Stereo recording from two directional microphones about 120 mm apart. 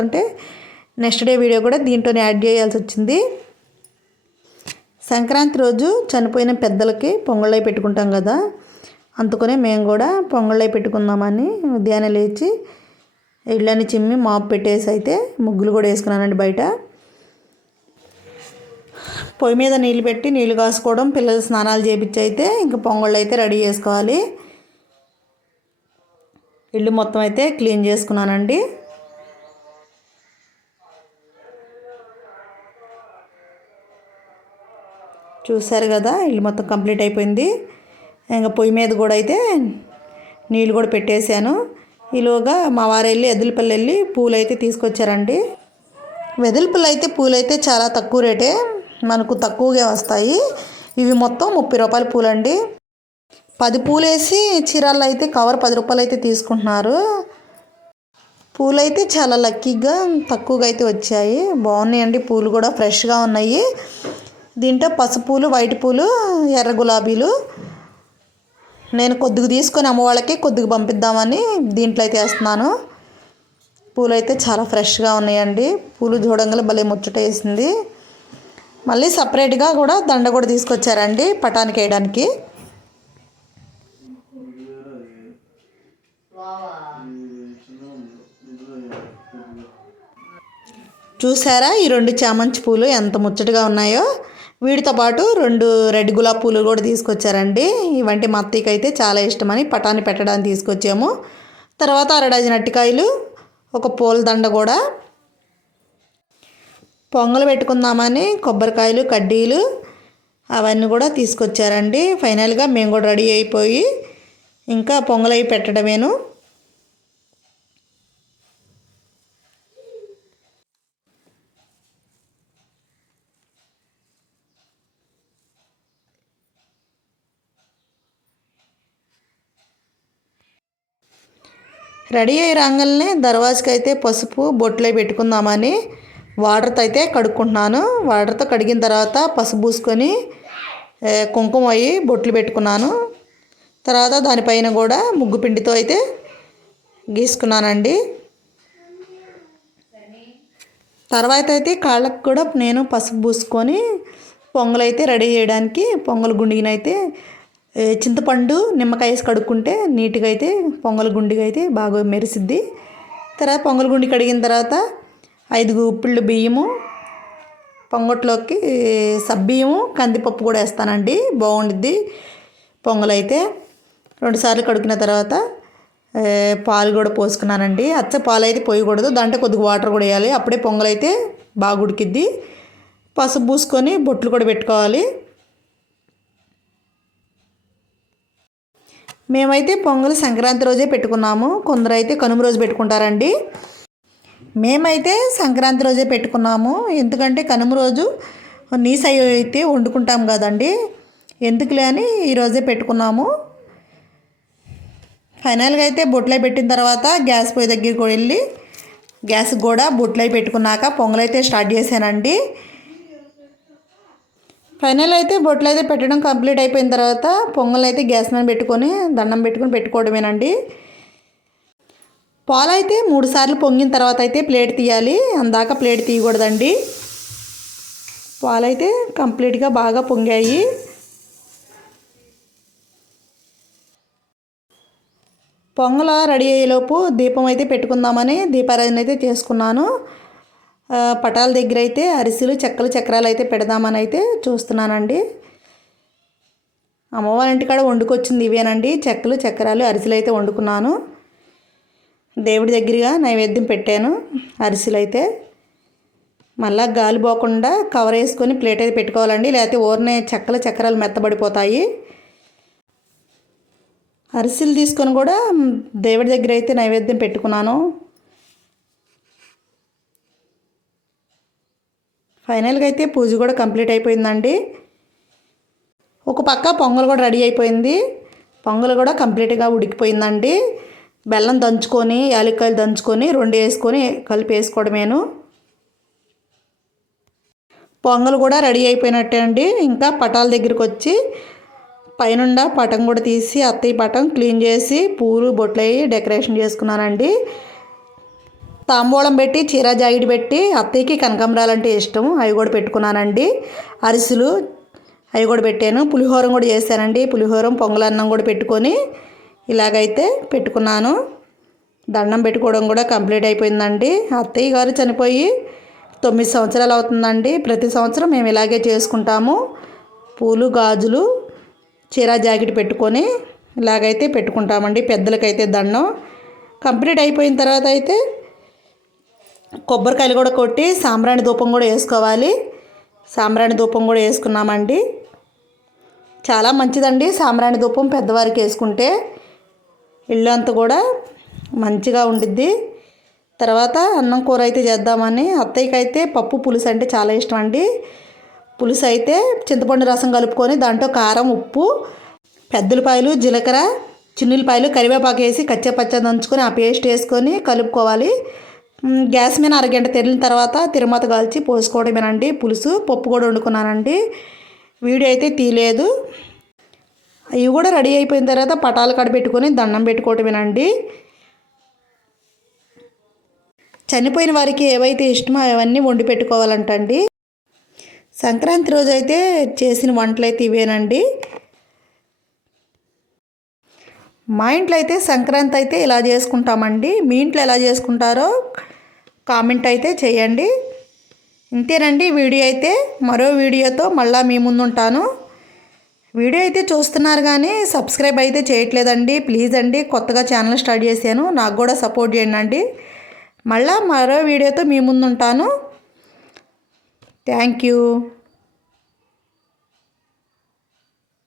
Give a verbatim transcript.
అంటే next day video కూడా దీంట్లోనే యాడ్ చేయాల్సి వచ్చింది. సంక్రాంతి రోజు చనిపోయిన పెద్దలకి పొంగళ్ళై పెట్టుకుంటాం కదా, అందుకనే మేము కూడా పొంగళ్ళై పెట్టుకుందామని ఉదయాన్నే లేచి ఇళ్ళని చిమ్మి మాపు పెట్టేసి అయితే ముగ్గులు కూడా వేసుకున్నానండి. బయట పొయ్యి మీద నీళ్ళు పెట్టి నీళ్ళు కాసుకోవడం, పిల్లలు స్నానాలు చేపించి అయితే ఇంకా పొంగళ్ళు అయితే రెడీ చేసుకోవాలి. ఇల్లు మొత్తం అయితే క్లీన్ చేసుకున్నానండి. చూసారు కదా, ఇల్లు మొత్తం కంప్లీట్ అయిపోయింది. ఇంకా పొయ్యి మీద కూడా అయితే నీళ్ళు కూడా పెట్టేశాను. ఈలోగా మా వారు వెళ్ళి వెదలపల్లి వెళ్ళి పూలు అయితే తీసుకొచ్చారండి. వెదలపల్లి అయితే పూలు అయితే చాలా తక్కువ రేటే, మనకు తక్కువగా వస్తాయి. ఇవి మొత్తం ముప్పై రూపాయల పూలండి. పది పూలు వేసి చీరాల్లో అయితే కవర్ పది రూపాయలు అయితే తీసుకుంటున్నారు. పూలు అయితే చాలా లక్కీగా తక్కువగా అయితే వచ్చాయి. బాగున్నాయండి, పూలు కూడా ఫ్రెష్గా ఉన్నాయి. దీంట్లో పసుపు పూలు, వైట్ పూలు, ఎర్ర గులాబీలు నేను కొద్దిగా తీసుకొని అమ్మవాళ్ళకి కొద్దిగా పంపిద్దామని దీంట్లో అయితే వేస్తున్నాను. పూలు అయితే చాలా ఫ్రెష్గా ఉన్నాయండి. పూలు చూడంగానే భలే ముచ్చట వేసింది. మళ్ళీ సపరేట్గా కూడా దండ కూడా తీసుకొచ్చారండి పటానికి వేయడానికి. చూసారా ఈ రెండు చామంతి పూలు ఎంత ముచ్చటగా ఉన్నాయో. వీటితో పాటు రెండు రెడ్ గులాబీ పూలు కూడా తీసుకొచ్చారండి. ఇవంటి మా అత్తయ్యకి అయితే చాలా ఇష్టమని పటాన్ని పెట్టడానికి తీసుకొచ్చాము. తర్వాత అర డజన్ అరటికాయలు, ఒక పూల దండ కూడా. పొంగలు పెట్టుకుందామని కొబ్బరికాయలు, కడ్డీలు అవన్నీ కూడా తీసుకొచ్చారండి. ఫైనల్గా మేము కూడా రెడీ అయిపోయి ఇంకా పొంగలవి పెట్టడమేను. రెడీ అయ్యి రాగానే దర్వాజకి అయితే పసుపు బొట్లో పెట్టుకుందామని వాటర్తో అయితే కడుక్కుంటున్నాను. వాటర్తో కడిగిన తర్వాత పసుపు పూసుకొని కుంకుమ అయ్యి బొట్లు పెట్టుకున్నాను. తర్వాత దానిపైన కూడా ముగ్గు పిండితో అయితే గీసుకున్నానండి. తర్వాత అయితే కాళ్ళకు కూడా నేను పసుపు పూసుకొని పొంగలు అయితే రెడీ చేయడానికి పొంగల్ గుండినైతే చింతపండు, నిమ్మకాయ వేసి కడుక్కుంటే నీట్గా అయితే పొంగల్ గుండిగా అయితే బాగా మెరిసిద్ది. తర్వాత పొంగల్ గుండి కడిగిన తర్వాత ఐదు గుప్పిళ్ళు బియ్యము, పొంగట్లోకి సబ్బియ్యము, కందిపప్పు కూడా వేస్తానండి. బాగుండిద్ది పొంగల్ అయితే. రెండుసార్లు కడుక్కున్న తర్వాత పాలు కూడా పోసుకున్నానండి. అచ్చ పాలు అయితే పోయకూడదు, దాంట్లో కొద్దిగా వాటర్ కూడా వేయాలి, అప్పుడే పొంగల్ అయితే బాగా ఉడికిద్ది. పసుపు పూసుకొని బొట్లు కూడా పెట్టుకోవాలి. మేమైతే పొంగల్ సంక్రాంతి రోజే పెట్టుకున్నాము. కొందరు అయితే కనుమ రోజు పెట్టుకుంటారండి. మేమైతే సంక్రాంతి రోజే పెట్టుకున్నాము. ఎందుకంటే కనుమ రోజు నీసు అయితే వండుకుంటాం కదండి, ఎందుకులే అని ఈరోజే పెట్టుకున్నాము. ఫైనల్గా అయితే బొట్లో పెట్టిన తర్వాత గ్యాస్ పొయ్యి దగ్గరికి వెళ్ళి గ్యాస్ కూడా బొట్లో పెట్టుకున్నాక పొంగల్ అయితే స్టార్ట్ చేశానండి. ఫైనల్ అయితే బొట్లు అయితే పెట్టడం కంప్లీట్ అయిపోయిన తర్వాత పొంగల్ అయితే గ్యాస్ మీద పెట్టుకొని దండం పెట్టుకొని పెట్టుకోవడమేనండి. పాలు అయితే మూడు సార్లు పొంగిన తర్వాత అయితే ప్లేట్ తీయాలి, అందాక ప్లేట్ తీయకూడదండి. పాలు అయితే కంప్లీట్గా బాగా పొంగాయి. పొంగల రెడీ అయ్యేలోపు దీపం అయితే పెట్టుకుందామని దీపారాధన అయితే చేసుకున్నాను. పటాల దగ్గర అయితే అరిసెలు చెక్కలు చక్రాలు అయితే పెడదామని అయితే చూస్తున్నానండి. అమ్మవారి ఇంటికాడ వండుకొచ్చింది ఇవేనండి, చెక్కలు చక్రాలు అరిసెలు అయితే వండుకున్నాను. దేవుడి దగ్గరగా నైవేద్యం పెట్టాను. అరిసెలు అయితే మళ్ళీ గాలి పోకుండా కవర్ వేసుకొని ప్లేట్ అయితే పెట్టుకోవాలండి, లేకపోతే ఊరినే చెక్కల చక్రాలు మెత్తబడిపోతాయి. అరిసెలు తీసుకొని కూడా దేవుడి దగ్గర అయితే నైవేద్యం పెట్టుకున్నాను. ఫైనల్గా అయితే పూజ కూడా కంప్లీట్ అయిపోయిందండి. ఒక పక్క పొంగల్ కూడా రెడీ అయిపోయింది. పొంగల్ కూడా కంప్లీట్గా ఉడికిపోయిందండి. బెల్లం దంచుకొని యాలక్కాయలు దంచుకొని రెండు వేసుకొని కలిపి వేసుకోవడమేను. పొంగల్ కూడా రెడీ అయిపోయినట్టే అండి. ఇంకా పటాల దగ్గరికి వచ్చి పైనుండా పటం కూడా తీసి అత్తయ్య పటం క్లీన్ చేసి పూలు బొట్లు అయ్యి డెకరేషన్ చేసుకున్నానండి. తాంబూలం పెట్టి చీర జాకెట్ పెట్టి అత్తయ్యకి కనకాంబరాలు అంటే ఇష్టం, అవి కూడా పెట్టుకున్నానండి. అరిసెలు అవి కూడా పెట్టాను. పులిహోరం కూడా చేశానండి. పులిహోరం పొంగలన్నం కూడా పెట్టుకొని ఇలాగైతే పెట్టుకున్నాను. దండం పెట్టుకోవడం కూడా కంప్లీట్ అయిపోయిందండి. అత్తయ్య గారు చనిపోయి తొమ్మిది సంవత్సరాలు అవుతుందండి. ప్రతి సంవత్సరం మేము ఇలాగే చేసుకుంటాము. పూలు గాజులు చీర జాకెట్ పెట్టుకొని ఇలాగైతే పెట్టుకుంటామండి. పెద్దలకైతే దండం కంప్లీట్ అయిపోయిన తర్వాత అయితే కొబ్బరికాయలు కూడా కొట్టి సాంబ్రాణి ధూపం కూడా వేసుకోవాలి. సాంబ్రాణి ధూపం కూడా వేసుకున్నామండి. చాలా మంచిదండి సాంబ్రాణి ధూపం పెద్దవారికి వేసుకుంటే, ఇల్లు అంతా కూడా మంచిగా ఉండిద్ది. తర్వాత అన్నం కూర అయితే చేద్దామని అత్తయ్యకి అయితే పప్పు పులుసు అంటే చాలా ఇష్టం అండి. పులుసు అయితే చింతపండు రసం కలుపుకొని దాంట్లో కారం ఉప్పు పెద్దలపాయలు జీలకర్ర చిన్నులపాయలు కరివేపాకు వేసి కచ్చపచ్చ దంచుకొని ఆ పేస్ట్ వేసుకొని కలుపుకోవాలి. గ్యాస్ మీద అరగంట తెరిలిన తర్వాత తిరుమత కాల్చి పోసుకోవడమేనండి. పులుసు పప్పు కూడా వండుకున్నానండి. వీడియో అయితే తీయలేదు. ఇవి కూడా రెడీ అయిపోయిన తర్వాత పటాలు కాడ పెట్టుకొని దండం పెట్టుకోవటమేనండి. చనిపోయిన వారికి ఏవైతే ఇష్టమో అవన్నీ వండి పెట్టుకోవాలంటండి. సంక్రాంతి రోజు అయితే చేసిన వంటలు అయితే ఇవేనండి. మా ఇంట్లో అయితే సంక్రాంతి అయితే ఇలా చేసుకుంటామండి. మీ ఇంట్లో ఎలా చేసుకుంటారో కామెంట్ అయితే చేయండి. ఇంతేనండి వీడియో అయితే. మరో వీడియోతో మళ్ళీ మీ ముందు ఉంటాను. వీడియో అయితే చూస్తున్నారు కానీ సబ్స్క్రైబ్ అయితే చేయట్లేదండి. ప్లీజ్ అండి, కొత్తగా ఛానల్ స్టార్ట్ చేశాను, నాకు కూడా సపోర్ట్ చేయండి. మళ్ళీ మరో వీడియోతో మీ ముందు ఉంటాను. Thank you.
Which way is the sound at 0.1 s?
40° left (ahead or behind).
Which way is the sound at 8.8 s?
40° left (ahead or behind).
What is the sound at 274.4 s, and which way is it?
Speech, 55° left (ahead or behind).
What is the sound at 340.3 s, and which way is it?
A woman's voice, 55° left (ahead or behind).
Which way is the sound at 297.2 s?
35° left (ahead or behind).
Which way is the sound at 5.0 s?
45° left (ahead or behind).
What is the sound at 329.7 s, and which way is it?
A woman's voice, 50° left (ahead or behind).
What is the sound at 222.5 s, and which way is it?
A woman's voice, 50° left (ahead or behind).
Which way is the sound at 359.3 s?
45° left (ahead or behind).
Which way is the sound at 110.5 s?
55° left (ahead or behind).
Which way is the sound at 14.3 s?
35° left (ahead or behind).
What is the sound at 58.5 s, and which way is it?
A woman's voice, 25° left (ahead or behind).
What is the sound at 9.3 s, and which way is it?
A woman's voice, 35° left (ahead or behind).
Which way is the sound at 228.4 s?
45° left (ahead or behind).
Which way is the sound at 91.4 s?
40° left (ahead or behind).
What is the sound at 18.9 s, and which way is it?
Speech, 35° left (ahead or behind).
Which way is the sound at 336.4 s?
55° left (ahead or behind).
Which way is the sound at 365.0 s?
45° left (ahead or behind).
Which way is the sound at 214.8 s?
50° left (ahead or behind).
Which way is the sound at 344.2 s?
35° left (ahead or behind).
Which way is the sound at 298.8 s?
45° left (ahead or behind).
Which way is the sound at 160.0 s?
45° left (ahead or behind).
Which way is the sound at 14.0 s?
25° left (ahead or behind).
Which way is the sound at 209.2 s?
50° left (ahead or behind).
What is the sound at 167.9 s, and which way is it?
A woman's voice, 40° left (ahead or behind).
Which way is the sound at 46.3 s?
35° left (ahead or behind).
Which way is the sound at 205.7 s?
60° left (ahead or behind).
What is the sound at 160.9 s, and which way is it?
A woman's voice, 35° left (ahead or behind).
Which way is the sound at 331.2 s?
40° left (ahead or behind).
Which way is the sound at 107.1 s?
45° left (ahead or behind).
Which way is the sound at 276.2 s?
40° left (ahead or behind).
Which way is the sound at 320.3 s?
35° left (ahead or behind).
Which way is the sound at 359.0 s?
30° left (ahead or behind).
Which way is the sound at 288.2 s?
35° left (ahead or behind).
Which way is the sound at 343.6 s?
50° left (ahead or behind).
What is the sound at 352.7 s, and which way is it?
A woman's voice, 45° left (ahead or behind).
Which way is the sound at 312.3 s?
45° left (ahead or behind).